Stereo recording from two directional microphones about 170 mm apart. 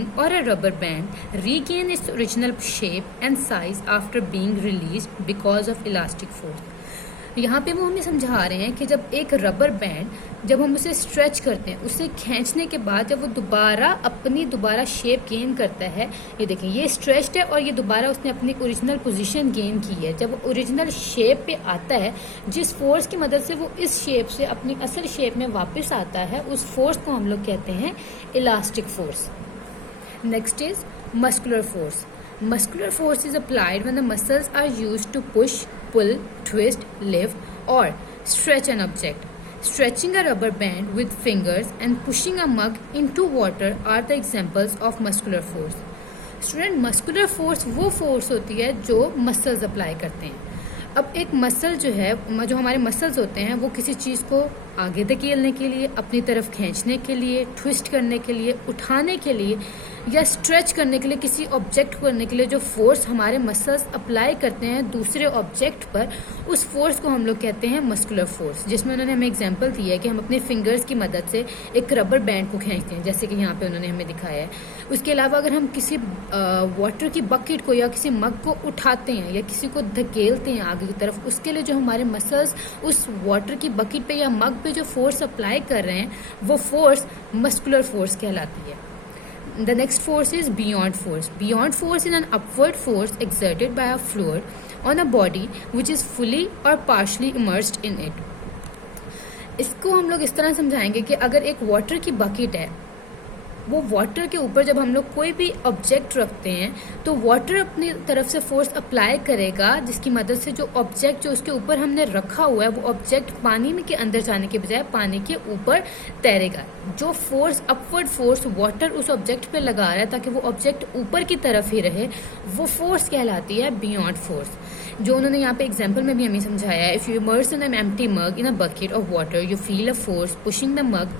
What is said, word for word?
or a rubber band regain its original shape and size after being released because of elastic force. यहाँ पे वो हमें समझा रहे हैं कि जब एक रबर बैंड जब हम उसे स्ट्रेच करते हैं, उसे खींचने के बाद जब वो दोबारा अपनी दोबारा शेप गेन करता है, ये देखें ये स्ट्रेच्ड है और ये दोबारा उसने अपनी ओरिजिनल पोजीशन गेन की है। जब वो ओरिजिनल शेप पे आता है, जिस फोर्स की मदद से वो इस शेप से अपनी असल शेप में वापस आता है, उस फोर्स को हम लोग कहते हैं elastic force. Next is muscular force. Muscular force is applied when the muscles are used to push, pull, twist, lift or stretch an object. Stretching a rubber band with fingers and pushing a mug into water are the examples of muscular force. Student, muscular force वो force होती है जो muscles apply करते हैं। अब एक muscle जो है, जो हमारे मसल्स होते हैं, वो किसी चीज़ को आगे धकेलने के लिए, अपनी तरफ खींचने के लिए, ट्विस्ट करने के लिए, उठाने के लिए या स्ट्रेच करने के लिए, किसी ऑब्जेक्ट को करने के लिए जो फोर्स हमारे मसल्स अप्लाई करते हैं दूसरे ऑब्जेक्ट पर, उस फोर्स को हम लोग कहते हैं मस्कुलर फोर्स। जिसमें उन्होंने हमें एग्जांपल दिया है कि हम अपने फिंगर्स की मदद से एक रबर बैंड को खींचते हैं, जैसे कि यहाँ पे उन्होंने हमें दिखाया है। उसके अलावा अगर हम किसी वाटर की बकेट को या किसी मग को उठाते हैं या किसी को धकेलते हैं आगे की तरफ, उसके लिए जो हमारे मसल्स उस वाटर की बकेट पे या मग पे जो फोर्स अप्लाई कर रहे हैं, वो फोर्स मस्कुलर फोर्स कहलाती है। The next force is beyond force. Beyond force is an upward force exerted by a fluid on a body which is fully or partially immersed in it. इसको हम लोग इस तरह समझाएंगे कि अगर एक वाटर की बकेट है, वो वाटर के ऊपर जब हम लोग कोई भी ऑब्जेक्ट रखते हैं तो वाटर अपनी तरफ से फोर्स अप्लाई करेगा, जिसकी मदद से जो ऑब्जेक्ट जो उसके ऊपर हमने रखा हुआ है वो ऑब्जेक्ट पानी में के अंदर जाने के बजाय पानी के ऊपर तैरेगा। जो फोर्स अपवर्ड फोर्स वाटर उस ऑब्जेक्ट पे लगा रहा है ताकि वो ऑब्जेक्ट ऊपर की तरफ ही रहे, वो फोर्स कहलाती है बियॉन्ड फोर्स। जो उन्होंने यहाँ पे एग्जाम्पल में भी हमें समझाया है, if you immerse in an empty mug in a bucket of water you feel a force pushing the mug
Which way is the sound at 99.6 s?
50° left (ahead or behind).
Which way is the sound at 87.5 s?
60° left (ahead or behind).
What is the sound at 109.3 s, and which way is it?
A woman's voice, 55° left (ahead or behind).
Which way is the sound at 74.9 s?
55° left (ahead or behind).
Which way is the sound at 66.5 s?
65° left (ahead or behind).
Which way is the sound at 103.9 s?
60° left (ahead or behind).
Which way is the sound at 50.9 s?
55° left (ahead or behind).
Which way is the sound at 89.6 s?
55° left (ahead or behind).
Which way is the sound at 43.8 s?
65° left (ahead or behind).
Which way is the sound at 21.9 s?
45° left (ahead or behind).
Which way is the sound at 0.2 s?
70° left (ahead or behind).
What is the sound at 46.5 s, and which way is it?
A woman's voice, 55° left (ahead or behind).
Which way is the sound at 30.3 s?
60° left (ahead or behind).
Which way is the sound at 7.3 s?
65° left (ahead or behind).